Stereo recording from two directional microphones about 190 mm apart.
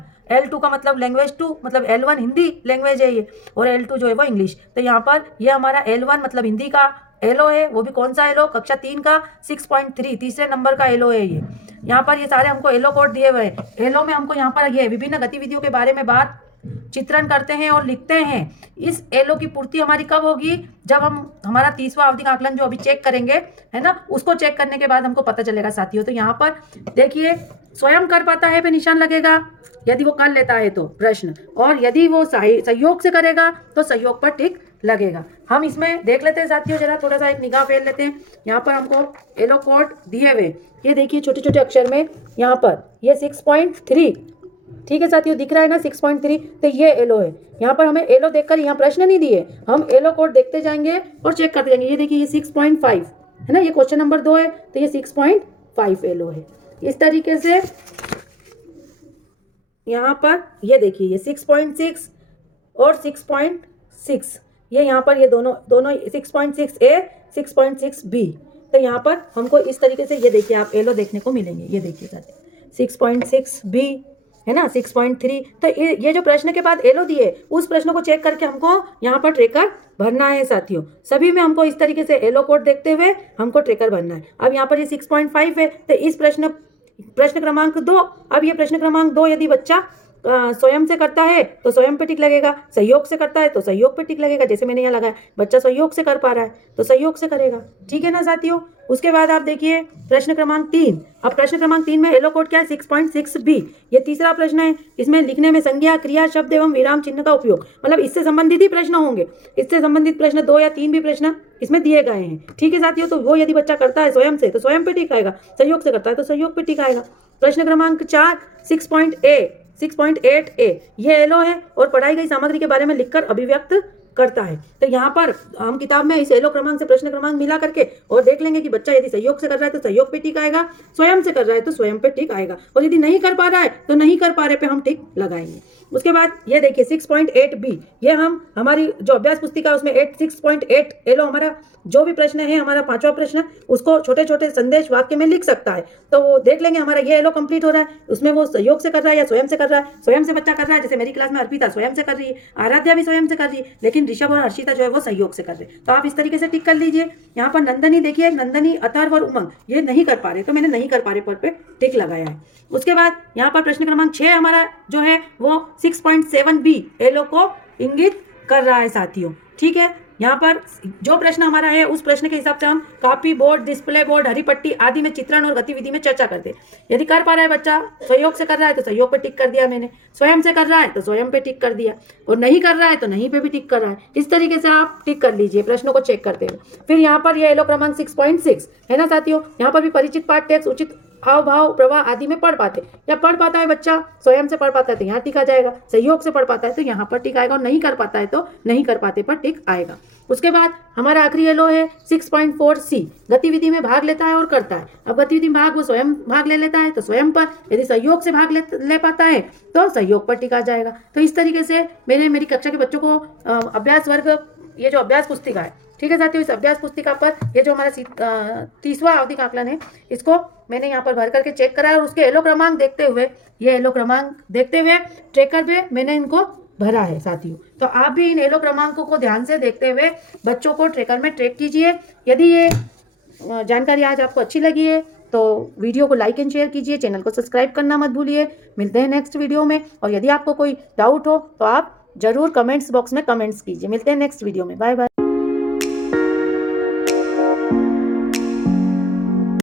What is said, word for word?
L two का मतलब language to, मतलब एल वन हिंदी लैंग्वेज है ये, और एल टू जो है वो इंग्लिश। तो यहाँ पर ये हमारा एल वन मतलब हिंदी का एलओ है, वो भी कौन सा एलओ, कक्षा तीन का सिक्स पॉइंट थ्री तीसरे नंबर का एलओ है ये। यहाँ पर ये सारे हमको एलओ कोड दिए हुए हैं। एलओ में हमको यहाँ पर ये विभिन्न गतिविधियों के बारे में बात चित्रण करते हैं और लिखते हैं। इस एलओ की पूर्ति हमारी कब होगी, जब हम हमारा तीसवा आवधिक आकलन जो अभी चेक करेंगे है ना, उसको चेक करने के बाद हमको पता चलेगा साथियों। तो यहाँ पर देखिए, स्वयं कर पाता है पे निशान लगेगा यदि वो कर लेता है तो प्रश्न, और यदि वो सहयोग से करेगा तो सहयोग पर टिक लगेगा। हम इसमें देख लेते हैं साथियों, जरा थोड़ा सा एक निगाह फेर लेते हैं। यहाँ पर हमको एलओ कोड दिए हुए, ये देखिए छोटे छोटे अक्षर में, यहाँ पर ये सिक्स पॉइंट थ्री, ठीक है साथियों, दिख रहा है ना सिक्स पॉइंट थ्री, तो ये एलओ है। यहाँ पर हमें एलओ देखकर यहाँ प्रश्न नहीं दिए, हम एलओ कोड देखते जाएंगे और चेक करते जाएंगे। ये देखिए ये सिक्स पॉइंट फाइव है ना, ये क्वेश्चन नंबर दो है, तो ये सिक्स पॉइंट फाइव एलओ है। इस तरीके से यहाँ पर ये देखिए ये सिक्स पॉइंट सिक्स और सिक्स पॉइंट सिक्स, ये यहाँ पर ये दोनों दोनों सिक्स पॉइंट सिक्स ए सिक्स पॉइंट सिक्स बी। तो यहाँ पर हमको इस तरीके से ये देखिए आप एलओ देखने को मिलेंगे। ये देखिए साथियों सिक्स पॉइंट सिक्स बी है ना, सिक्स पॉइंट थ्री। तो ये जो प्रश्न के बाद एलओ दिए, उस प्रश्न को चेक करके हमको यहाँ पर ट्रेकर भरना है साथियों। सभी में हमको इस तरीके से एलओ कोड देखते हुए हमको ट्रेकर भरना है। अब यहाँ पर ये सिक्स पॉइंट फाइव है, तो इस प्रश्न प्रश्न क्रमांक दो, अब ये प्रश्न क्रमांक दो यदि बच्चा स्वयं से करता है तो स्वयं पे टिक लगेगा, सहयोग से करता है तो सहयोग पे टिक लगेगा। जैसे मैंने यहाँ लगाया, बच्चा सहयोग से कर पा रहा है तो सहयोग से करेगा, ठीक है ना साथियों। उसके बाद आप देखिए प्रश्न क्रमांक तीन। अब प्रश्न क्रमांक तीन में एलओ कोड क्या है, सिक्स पॉइंट सिक्स बी। ये तीसरा प्रश्न है, इसमें लिखने में संज्ञा, क्रिया, शब्द एवं विराम चिन्ह का उपयोग, मतलब इससे संबंधित ही प्रश्न होंगे। इससे संबंधित प्रश्न दो या तीन भी प्रश्न इसमें दिए गए हैं, ठीक है साथियों। तो वो यदि बच्चा करता है स्वयं से तो स्वयं पे टिक आएगा, सहयोग से करता है तो सहयोग पे टिक आएगा। प्रश्न क्रमांक चार six point A six point eight ए, ये एलओ है और पढ़ाई गई सामग्री के बारे में लिखकर अभिव्यक्त करता है। तो यहाँ पर हम किताब में इस एलओ क्रमांक से प्रश्न क्रमांक मिला करके और देख लेंगे कि बच्चा यदि सहयोग से कर रहा है तो सहयोग पे टिक आएगा, स्वयं से कर रहा है तो स्वयं पे टिक आएगा, और यदि नहीं कर पा रहा है तो नहीं कर पा रहे पे हम टिक लगाएंगे। उसके बाद ये देखिए सिक्स पॉइंट एट बी, ये हम हमारी जो अभ्यास पुस्तिका है उसमें eight six point eight LO हमारा जो भी प्रश्न है, हमारा पांचवा प्रश्न, उसको छोटे छोटे संदेश वाक्य में लिख सकता है। तो वो देख लेंगे हमारा ये एलओ कंप्लीट हो रहा है, उसमें वो सहयोग से कर रहा है या स्वयं से कर रहा है। स्वयं से बच्चा कर रहा है, जैसे मेरी क्लास में अर्पिता स्वयं से कर रही है, आराध्या भी स्वयं से कर रही है, लेकिन ऋषभ और हर्षिता जो है वो सहयोग से कर रहे हैं। तो आप इस तरीके से टिक कर लीजिए। यहाँ पर नंदनी देखिए, नंदनी, अथर्व और उमंग ये नहीं कर पा रहे, तो मैंने नहीं कर पा रहे पर पे टिक लगाया है। उसके बाद यहाँ पर प्रश्न क्रमांक छह हमारा जो है वो six point seven B LO को इंगित कर रहा है साथियों, ठीक है। यहाँ पर जो प्रश्न हमारा है उस प्रश्न के हिसाब से हम कॉपी बोर्ड, डिस्प्ले बोर्ड, हरी पट्टी आदि में चित्रण और गतिविधि में चर्चा करते हैं। यदि कर पा रहा है बच्चा, सहयोग से कर रहा है तो सहयोग पे टिक कर दिया मैंने, स्वयं से कर रहा है तो स्वयं पे टिक कर दिया, और नहीं कर रहा है तो नहीं पे भी टिक कर रहा है। इस तरीके से आप टिक कर लीजिए प्रश्नों को चेक करते हुए। फिर यहाँ पर ये एलओ क्रमांक सिक्स पॉइंट सिक्स है ना साथियों, यहाँ पर भी परिचित पाठ, टेक्स्ट, उचित हाव भाव, प्रवाह आदि में पढ़ पाते। या पढ़ पाता है बच्चा, स्वयं से पढ़ पाता है तो यहाँ टिक आ जाएगा, सहयोग से पढ़ पाता है तो यहाँ पर टिक आएगा, और नहीं कर पाता है तो नहीं कर पाते पर टिक आएगा। उसके बाद हमारा आखिरी एलओ है सिक्स पॉइंट फोर सी, गतिविधि में भाग लेता है और करता है। अब गतिविधि में भाग वो स्वयं भाग ले लेता है तो स्वयं पर, यदि सहयोग से भाग ले, ले पाता है तो सहयोग पर टिक आ जाएगा। तो इस तरीके से मैंने मेरी कक्षा के बच्चों को अभ्यास वर्ग, ये जो अभ्यास पुस्तिका है, ठीक है साथियों, इस अभ्यास पुस्तिका पर ये जो हमारा तीसवा आवधिक आकलन है इसको मैंने यहाँ पर भर करके चेक करा, और उसके एलओ क्रमांक देखते हुए, ये एलओ क्रमांक देखते हुए ट्रेकर पे मैंने इनको भरा है साथियों। तो आप भी इन एलओ क्रमांकों को ध्यान से देखते हुए बच्चों को ट्रेकर में ट्रैक कीजिए। यदि ये जानकारी आज आपको अच्छी लगी है तो वीडियो को लाइक एंड शेयर कीजिए, चैनल को सब्सक्राइब करना मत भूलिए। मिलते हैं नेक्स्ट वीडियो में, और यदि आपको कोई डाउट हो तो आप जरूर कमेंट्स बॉक्स में कमेंट्स कीजिए। मिलते हैं नेक्स्ट वीडियो में, बाय बाय।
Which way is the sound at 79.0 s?
40° left (ahead or behind).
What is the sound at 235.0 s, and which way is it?
A woman's voice, 15° left (ahead or behind).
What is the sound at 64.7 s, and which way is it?
A woman's voice, 35° left (ahead or behind).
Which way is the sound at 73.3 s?
35° left (ahead or behind).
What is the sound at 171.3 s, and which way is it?
A woman's voice, 40° left (ahead or behind).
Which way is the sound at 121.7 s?
30° left (ahead or behind).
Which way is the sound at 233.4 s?
35° left (ahead or behind).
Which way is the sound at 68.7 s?
30° left (ahead or behind).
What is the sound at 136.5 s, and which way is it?
A woman's voice, 35° left (ahead or behind).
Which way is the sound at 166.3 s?
40° left (ahead or behind).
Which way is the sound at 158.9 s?
45° left (ahead or behind).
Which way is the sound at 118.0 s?
35° left (ahead or behind).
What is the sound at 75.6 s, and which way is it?
Speech, 40° left (ahead or behind).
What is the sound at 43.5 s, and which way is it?
A woman's voice, 30° left (ahead or behind).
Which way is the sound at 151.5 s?
45° left (ahead or behind).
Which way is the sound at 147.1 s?
30° left (ahead or behind).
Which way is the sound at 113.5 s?
35° left (ahead or behind).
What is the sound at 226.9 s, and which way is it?
A woman's voice, 40° left (ahead or behind).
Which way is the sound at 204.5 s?
40° left (ahead or behind).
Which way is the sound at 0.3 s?
35° left (ahead or behind).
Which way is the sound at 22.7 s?
45° left (ahead or behind).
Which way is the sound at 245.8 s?
Centre (ahead or behind).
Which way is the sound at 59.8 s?
40° left (ahead or behind).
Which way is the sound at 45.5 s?
30° left (ahead or behind).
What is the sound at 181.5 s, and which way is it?
A woman's voice, 40° left (ahead or behind).